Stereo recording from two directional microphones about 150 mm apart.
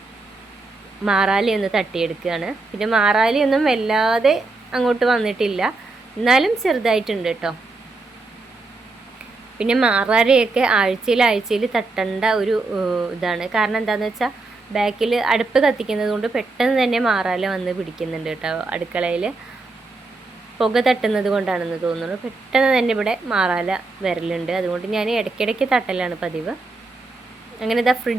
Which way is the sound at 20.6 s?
Centre (ahead or behind).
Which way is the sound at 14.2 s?
Centre (ahead or behind).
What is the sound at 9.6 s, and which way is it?
A woman's voice, 5° right (ahead or behind).